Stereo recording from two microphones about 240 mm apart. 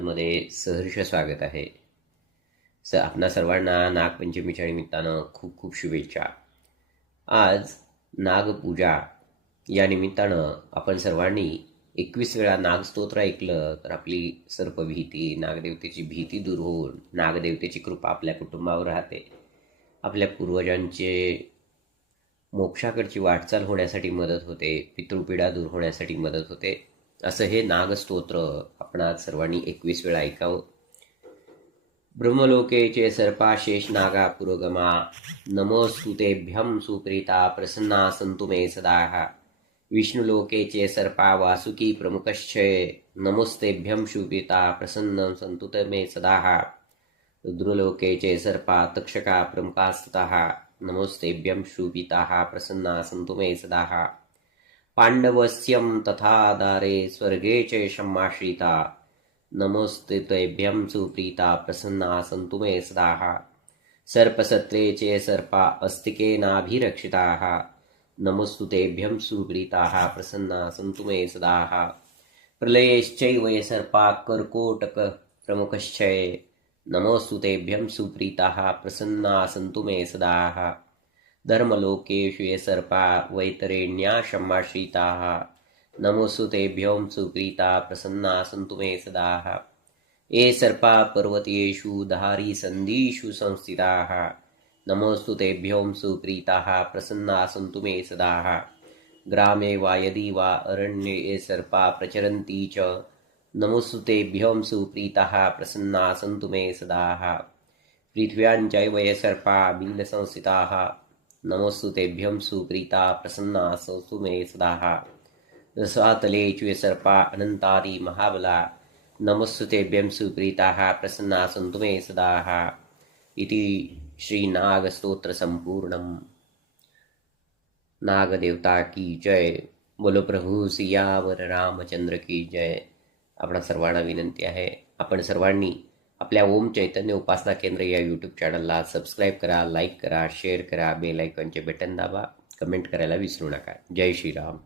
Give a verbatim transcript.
मध्ये सहर्ष स्वागत आहे. स आपणा सर्वांना नागपंचमीच्या निमित्तानं खूप खूप शुभेच्छा. आज नागपूजा या निमित्तानं आपण सर्वांनी एकवीस वेळा नागस्तोत्र ऐकलं तर आपली सर्पभीती, नागदेवतेची भीती दूर होऊन नागदेवतेची कृपा आपल्या कुटुंबावर राहते. आपल्या पूर्वजांचे मोक्षाकडची वाटचाल होण्यासाठी मदत होते, पितृपीडा दूर होण्यासाठी मदत होते. असं हे नागस्तोत्र आपण आज सर्वांनी एकवीस वेळा ऐकावं. ब्रह्मलोकेचे सर्पाशेष नागा पुरोगमा, नमोस्तुतेभ्यं सुप्रीता प्रसन्ना सन्तु मे सदाः. विष्णुलोकेचे सर्पा वासुकी प्रमुखश्चये, नमोस्तेभ्यं सुप्रीता प्रसन्नं सन्तु मे सदाः. रुद्रलोकेचे सर्पा तक्षका प्रमुखास्ततः, नमोस्तेभ्यं सुप्रीताः प्रसन्ना सन्तु मे सदाः. पाण्डवस्यं तथा दारे स्वर्गे च सम्माश्रिता, नमोस्तेभ्यं सुप्रीता प्रसन्ना सन्तु मे सदाः. सर्पसत्रे चे सर्पा अस्तिकेनाभिरक्षिताः, नमोस्तुतेभ्यं सुप्रीताः प्रसन्ना सन्तु मे सदाः. प्रलयश्चैव ये सर्पा कर्कोटक प्रमुखश्चये, नमोस्तुतेभ्यं सुप्रीताः प्रसन्ना सन्तु मे सदाः. धर्मलोकेषु ये सर्पा वैतरेण्या सम्माश्रिताः, नमोस्तुतेभ्यं सुप्रीता प्रसन्ना सन्तु मे सदाः. ये सर्पा पर्वतेषु धारिसन्धिषु संस्थिताः, नमोस्तुतेभ्यं सुप्रीताः प्रसन्ना सन्तु मे सदाः. ग्रामे वा यदि वा अरण्ये ये सर्पा प्रचरन्ति च, नमोस्तुतेभ्यं सुप्रीताः प्रसन्ना सन्तु मे सदाः. पृथिव्यां चैव ये सर्पा बिलसंस्थिताः, नमोस्तुतेभ्यं सुप्रीता प्रसन्ना सन्तु मे सदाः. रसातले च ये सर्पा अनन्तादि महाबला, नमोस्तुतेभ्यं सुप्रीताः प्रसन्ना सन्तु मे सदाः. इति श्रीनागस्तोत्र संपूर्णम्. नागदेवता की जय. बोलो प्रभू सियावर रामचंद्र की जय. आपणा सर्वांना विनंती आहे, आपण सर्वांनी आपल्या ओम चैतन्य उपासना केंद्र या यूट्यूब चॅनलला सबस्क्राईब करा, लाईक करा, शेअर करा, बेल आयकॉनचे बटन दाबा, कमेंट करायला विसरू नका. जय श्रीराम.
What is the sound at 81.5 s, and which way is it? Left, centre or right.
Speech, right.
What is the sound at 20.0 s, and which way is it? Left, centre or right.
Speech, right.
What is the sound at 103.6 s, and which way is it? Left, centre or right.
Speech, right.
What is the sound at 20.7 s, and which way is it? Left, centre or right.
Speech, right.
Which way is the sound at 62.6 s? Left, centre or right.
Right.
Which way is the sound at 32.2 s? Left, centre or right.
Right.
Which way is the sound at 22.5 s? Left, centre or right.
Right.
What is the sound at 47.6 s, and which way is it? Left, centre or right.
Speech, right.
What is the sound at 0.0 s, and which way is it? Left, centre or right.
Speech, right.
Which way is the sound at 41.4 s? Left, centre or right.
Right.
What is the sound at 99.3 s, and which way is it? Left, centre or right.
Speech, right.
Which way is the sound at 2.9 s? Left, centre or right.
Right.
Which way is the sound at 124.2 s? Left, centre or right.
Right.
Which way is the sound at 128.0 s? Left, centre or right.
Right.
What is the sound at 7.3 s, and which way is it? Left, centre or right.
Speech, right.